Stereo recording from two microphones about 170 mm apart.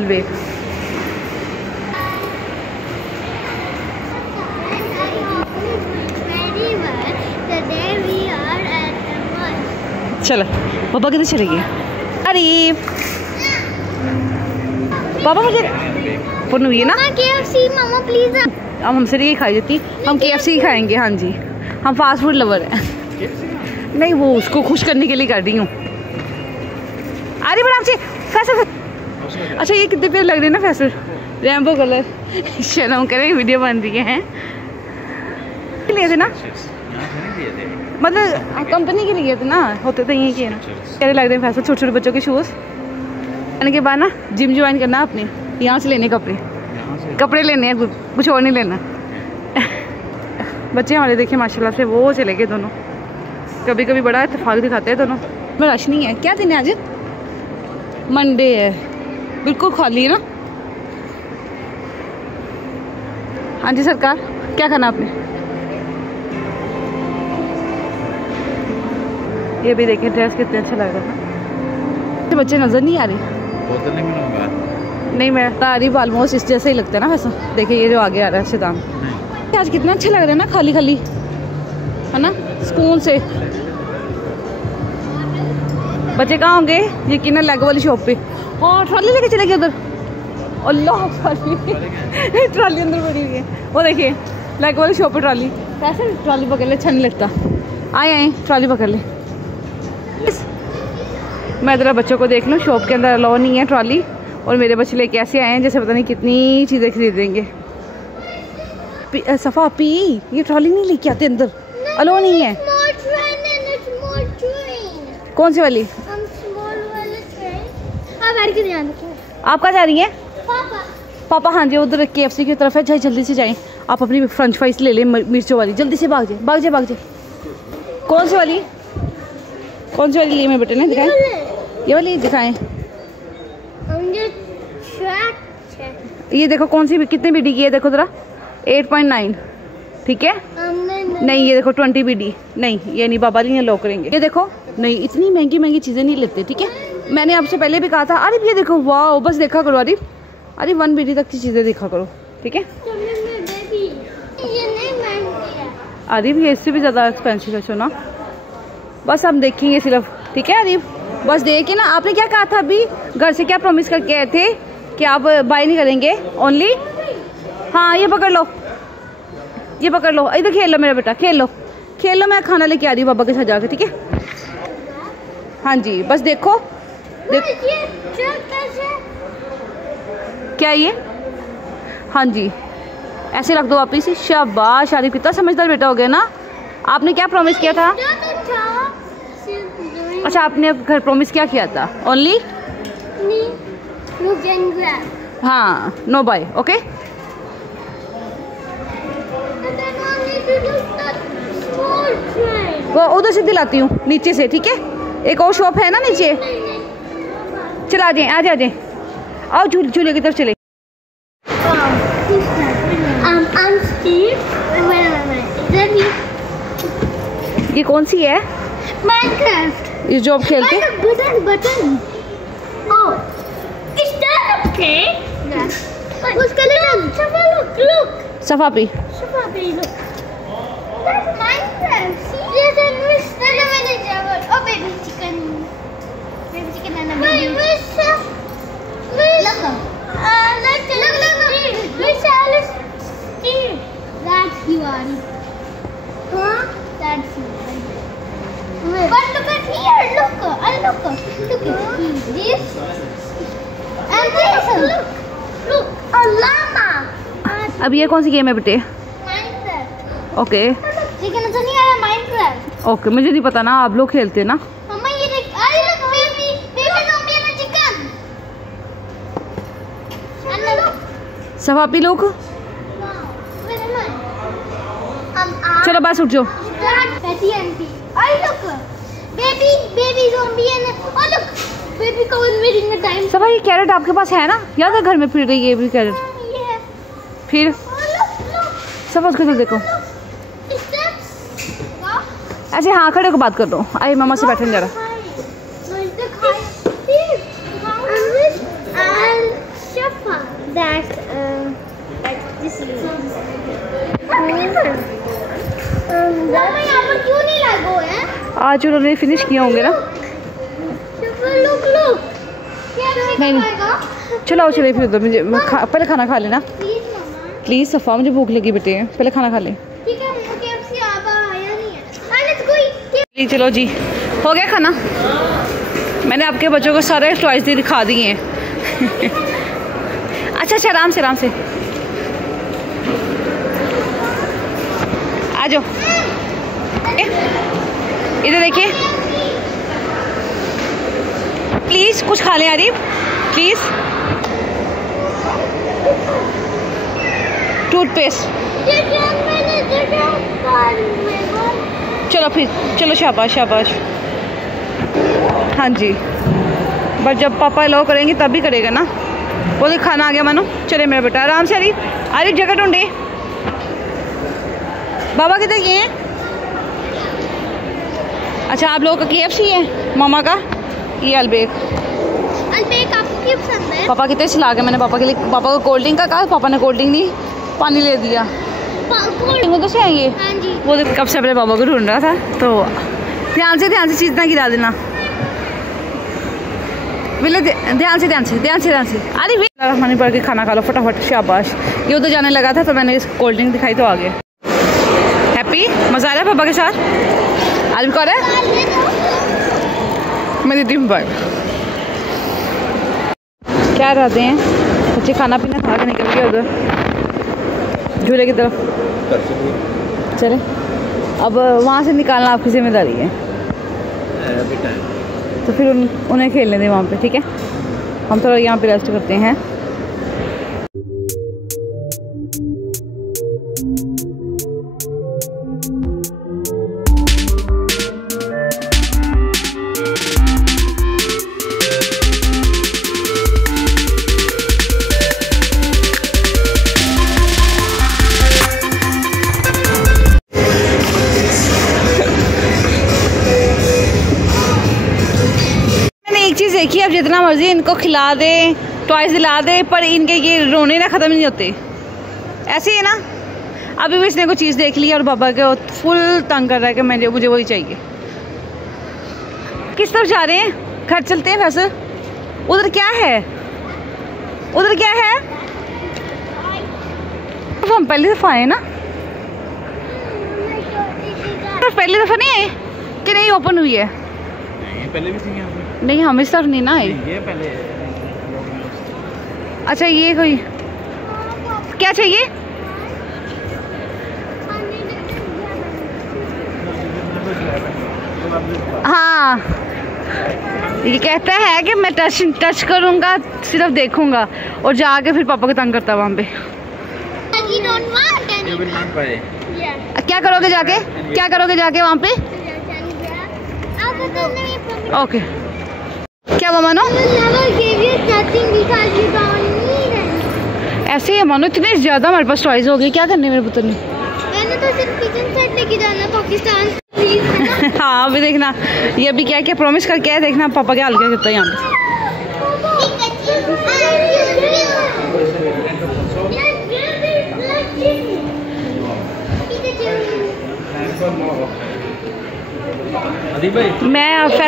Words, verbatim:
Wait. Very well. Today we are at the mall. चलो, पापा किधर चलेंगे? अरे, पापा मुझे पुन्नू ये ना? K F C, mama please. अब हमसे नहीं खाई जाती, हम K F C खाएंगे। हाँ जी, हम फास्ट फूड लवर हैं। नहीं, वो उसको खुश करने के लिए कर रही हूँ। अरे बड़ा अच्छे फैसल। अच्छा ये कितने प्यारे लग रहे हैं ना फैसल, रेनबो कलर। शर्म करें, वीडियो बन रही है। लिए थे ना, मतलब कंपनी के लिए थे ना, होते तो यही के ना। प्यारे लग रहे हैं फैसल, छोटे छोटे बच्चों के शूज़। आने के बाद ना जिम ज्वाइन करना अपने, यहाँ से लेने कपड़े कपड़े लेने हैं, कुछ और नहीं लेना। बच्चे हमारे देखे माशाल्लाह से वो चले गए दोनों। कभी कभी बड़ा इत्तेफाक दिखाते हैं दोनों। रश नहीं है। क्या दिन है आज? मंडे है, बिल्कुल खाली है ना। हाँ जी सरकार, क्या खाना आपने? ये भी देखिए ड्रेस कितने अच्छा लग रहा है। बच्चे नज़र नहीं आ रहे। नहीं मैं तारीफ ऑलमोस्ट इस जैसे ही लगता है ना वैसा। देखिए ये जो आगे आ रहा है सिताम, आज कितना अच्छा लग रहा है ना, खाली खाली है ना, सुकून से। बच्चे कहाँ होंगे? यकीनन लेग वाली शॉप पे। हाँ ट्रॉली लेके चले गए उधर। अल्लाह ट्रॉली अंदर पड़ी हुई है। वो देखिए लेग वाली शॉप पे ट्रॉली। कैसे ट्रॉली पकड़ ले, अच्छा नहीं लगता। आए आए ट्रॉली पकड़ ले। मैं ज़रा बच्चों को देख लूँ, शॉप के अंदर अलाउ नहीं है ट्रॉली। और मेरे बच्चे लेके ऐसे आए हैं जैसे पता नहीं कितनी चीज़ें खरीदेंगे। सफ़ा पी, ये ट्रॉली नहीं लेके आते अंदर, अलाउ नहीं है। कौन सी वाली? आप कहाँ जा रही हैं? पापा पापा हाँ जी उधर के एफ सी की तरफ है। जाए जल्दी से जाएं। आप अपनी फ्रेंच फ्राइज ले लें मिर्चों वाली, जल्दी से भाग जाए भाग जाए भाग जाए। कौन सी वाली? कौन सी वाली लिए मेरे बेटे ने? दिखाएं, ये वाली दिखाएं। ये देखो कौन सी, कितने बीडी की है देखो ज़रा। एट पॉइंट नाइन, ठीक है। नहीं ये देखो ट्वेंटी बीडी। नहीं ये नहीं, बाबा नहीं लो करेंगे। ये देखो, नहीं इतनी महंगी महंगी चीज़ें नहीं लेते, ठीक है। मैंने आपसे पहले भी कहा था। अरे ये देखो, वाह बस देखा करो। अरे अरे वन बीडी तक की चीज़ें देखा करो, ठीक है। अरे ये इससे भी ज़्यादा एक्सपेंसिव है सोना। बस हम देखेंगे सिर्फ, ठीक है। अरे बस देखिए ना। आपने क्या कहा था अभी? घर से क्या प्रॉमिस करके आए थे कि आप बाय नहीं करेंगे ओनली? हाँ ये पकड़ लो, ये पकड़ लो, इधर खेल लो मेरा बेटा, खेल लो खेल लो। मैं खाना लेके आ रही हूँ बाबा के साथ जाके, ठीक है। हाँ जी बस देखो देख... क्या ये? हाँ जी ऐसे रख दो वापिस। शाबाश आरिफ, कितना समझदार बेटा हो गया ना। आपने क्या प्रॉमिस किया था? अच्छा आपने घर प्रॉमिस क्या किया था? ओनली हाँ नो बाय, ओके। वो उधर से दिलाती हूँ नीचे से, ठीक है। एक और शॉप है ना नीचे, चला आ जाए आ जाए आ जाए। आओ झूले झूले की तरफ चले। ये कौन सी है? माइनक्राफ्ट। ये जो आप खेलते हैं? Button button. Oh is that okay? उसका नाम सफा लुक लुक सफा पे सफा पे लुक। That's Minecraft. ये तो मिस्टर मैंने जब ओ बेबी चिकन बेबी चिकन ना baby wish look uh let's look look wish Alice Steve. That's you Ari. Huh? That's you. But look at here, look, I look, look at this, and this, look, look, a llama. अब ये कौन सी game है बेटे? Minecraft. Okay. लेकिन मुझे नहीं आया Minecraft. Okay मुझे नहीं पता ना, आप लोग खेलते ना। मम्मा ये देख, आई look baby, baby zombie and a chicken. And look. सब आप ही लोग? चलो बस उठ जाओ। Patty auntie. I look, baby, baby zombie and oh look, baby cow is waiting the time. सब ये कैरेट आपके पास है ना? याद है घर में फिर रही है ये भी कैरेट? ये है। फिर सपोज को देखो। ऐसे हाँ खड़े को बात कर दो। आई मामा से बैठने जा रहा। आज उन्होंने फिनिश किया होंगे ना। नहीं चलो आओ चले फिर उधर। मुझे खा, पहले खाना खा लेना प्लीज़। सफ़ा मुझे भूख लगी बेटे, पहले खाना खा ले। चलो जी हो गया खाना। मैंने आपके बच्चों को सारे टॉयज दिखा दिए हैं। अच्छा अच्छा आराम से आराम से आ जाओ। इधर देखिए प्लीज़ कुछ खा लें आरिफ प्लीज़। टूथपेस्ट चलो फिर चलो शाबाश शाबाश। हाँ जी बट जब पापा अलाउ करेंगे तब भी करेगा ना। वो तो खाना आ गया मानो। चले मेरा बेटा आराम से। आरिफ आरिफ जगह ढूंढे। बाबा किधर गए हैं? अच्छा आप लोगों का केएफसी है मामा का। ये अलबेक अलबेक आपको पसंद है? पापा कितने चला गए। मैंने पापा के लिए पापा को कोल्ड ड्रिंक का कहा, पापा ने कोल्ड ड्रिंक नहीं पानी ले दिया। तो से आएंगे। हाँ जी। वो कब से अपने पापा को ढूंढ रहा था तो ध्यान से ध्यान से चीज़ ना गिरा देना। बोले ध्यान से ध्यान से ध्यान से ध्यान से। अरे रहमानी पढ़ के खाना खा लो फटाफट शाबाश। ये उधर जाने लगा था तो मैंने कोल्ड ड्रिंक दिखाई तो आ गया। हैप्पी मज़ा आ रहा है पापा के साथ। आज कौन है? मैं दीदी भाई क्या रहते हैं बच्चे खाना पीना खा के निकल गए उधर झूले की तरफ। चले अब वहाँ से निकालना आपकी जिम्मेदारी है। तो फिर उन, उन्हें खेलने दें वहाँ पे। ठीक है हम थोड़ा यहाँ पे रेस्ट करते हैं। देखिए अब जितना मर्जी इनको खिला दे टॉयज दिला दे पर इनके ये रोने ना ख़त्म नहीं होते। ऐसे ही ना अभी भी इसने कोई चीज़ देख ली और पापा के फुल तंग कर रहा है कि मुझे मुझे वही चाहिए। किस तरफ जा रहे हैं? घर चलते हैं फैसल। उधर क्या है? उधर क्या है? तो हम पहली दफ़ा आए ना। पहली दफ़ा नहीं आए कि नहीं ओपन हुई है? पहले भी थी नहीं हम इस तरफ नहीं ना आए। ये पहले अच्छा ये कोई क्या चाहिए? हाँ ये कहता है कि मैं टच टच करूँगा सिर्फ देखूँगा और जाके फिर पापा को तंग करता वहाँ पे। क्या करोगे जाके? क्या करोगे जाके वहाँ पे? Okay okay. क्या वो मानो ऐसे ही मानो इतने ज़्यादा हमारे पास टॉयज हो गए। क्या करने मेरे पुत्र ने? मैंने तो सिर्फ किचन सेट लेके जाना पाकिस्तान। हाँ अभी देखना ये अभी क्या क्या प्रॉमिस करके है। देखना पापा क्या हाल क्या करता है यहाँ पे। मैं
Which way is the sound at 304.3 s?
15° left (ahead or behind).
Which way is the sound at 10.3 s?
35° left (ahead or behind).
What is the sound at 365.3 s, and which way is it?
Speech, 20° left (ahead or behind).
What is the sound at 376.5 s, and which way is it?
Speech, centre (ahead or behind).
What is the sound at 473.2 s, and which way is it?
Speech, 20° left (ahead or behind).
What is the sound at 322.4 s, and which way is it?
Children playing, centre (ahead or behind).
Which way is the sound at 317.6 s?
35° left (ahead or behind).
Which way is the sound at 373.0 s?
Centre (ahead or behind).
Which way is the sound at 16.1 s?
10° left (ahead or behind).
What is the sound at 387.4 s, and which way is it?
Speech, 20° left (ahead or behind).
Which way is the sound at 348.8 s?
Centre (ahead or behind).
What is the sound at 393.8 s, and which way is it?
Speech, 10° left (ahead or behind).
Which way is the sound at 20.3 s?
15° left (ahead or behind).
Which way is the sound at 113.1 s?
Centre (ahead or behind).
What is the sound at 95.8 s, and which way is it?
Speech, 35° left (ahead or behind).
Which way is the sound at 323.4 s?
5° left (ahead or behind).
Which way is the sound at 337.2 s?
Centre (ahead or behind).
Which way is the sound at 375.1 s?
20° left (ahead or behind).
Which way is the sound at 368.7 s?
20° left (ahead or behind).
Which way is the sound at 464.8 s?
15° left (ahead or behind).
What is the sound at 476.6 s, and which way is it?
A woman's voice, 30° left (ahead or behind).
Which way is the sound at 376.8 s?
15° left (ahead or behind).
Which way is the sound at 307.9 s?
Centre (ahead or behind).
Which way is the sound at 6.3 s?
15° left (ahead or behind).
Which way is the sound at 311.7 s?
Centre (ahead or behind).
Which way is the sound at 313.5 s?
Centre (ahead or behind).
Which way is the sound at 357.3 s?
10° left (ahead or behind).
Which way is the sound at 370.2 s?
10° left (ahead or behind).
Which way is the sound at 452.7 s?
15° left (ahead or behind).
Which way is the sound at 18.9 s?
15° left (ahead or behind).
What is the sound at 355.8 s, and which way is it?
Speech, 15° left (ahead or behind).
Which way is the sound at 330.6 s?
5° left (ahead or behind).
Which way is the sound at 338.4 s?
5° left (ahead or behind).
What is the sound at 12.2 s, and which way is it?
Speech, 20° left (ahead or behind).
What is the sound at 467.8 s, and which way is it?
Speech, 5° left (ahead or behind).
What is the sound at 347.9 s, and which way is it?
Speech, 15° left (ahead or behind).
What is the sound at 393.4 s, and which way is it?
Speech, 30° left (ahead or behind).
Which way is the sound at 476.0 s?
25° left (ahead or behind).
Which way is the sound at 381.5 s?
25° left (ahead or behind).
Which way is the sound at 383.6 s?
20° left (ahead or behind).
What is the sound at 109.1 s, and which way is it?
A child's voice, 15° left (ahead or behind).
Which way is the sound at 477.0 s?
Centre (ahead or behind).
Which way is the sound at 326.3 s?
10° left (ahead or behind).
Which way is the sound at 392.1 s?
25° left (ahead or behind).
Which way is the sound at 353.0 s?
15° left (ahead or behind).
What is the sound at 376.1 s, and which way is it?
Speech, 20° left (ahead or behind).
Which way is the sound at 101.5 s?
Centre (ahead or behind).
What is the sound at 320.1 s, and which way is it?
Children playing, centre (ahead or behind).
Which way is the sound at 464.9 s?
10° left (ahead or behind).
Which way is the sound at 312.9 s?
Centre (ahead or behind).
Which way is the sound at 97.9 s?
15° left (ahead or behind).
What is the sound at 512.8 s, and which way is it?
Speech, 30° left (ahead or behind).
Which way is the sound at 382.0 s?
5° left (ahead or behind).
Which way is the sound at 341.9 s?
10° left (ahead or behind).